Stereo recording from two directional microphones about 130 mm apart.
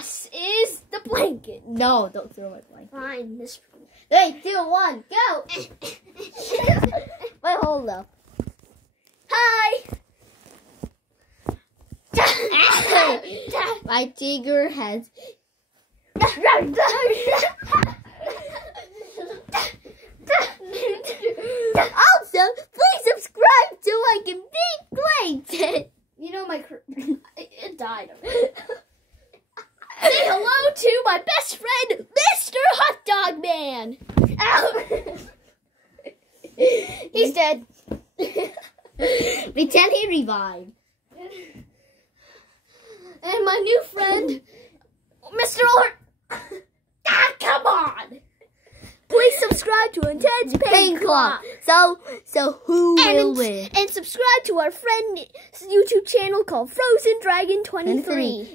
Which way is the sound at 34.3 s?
15° right (ahead or behind).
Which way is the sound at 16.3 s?
10° left (ahead or behind).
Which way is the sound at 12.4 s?
45° left (ahead or behind).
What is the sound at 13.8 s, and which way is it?
A child's voice, 35° left (ahead or behind).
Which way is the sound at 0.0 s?
15° left (ahead or behind).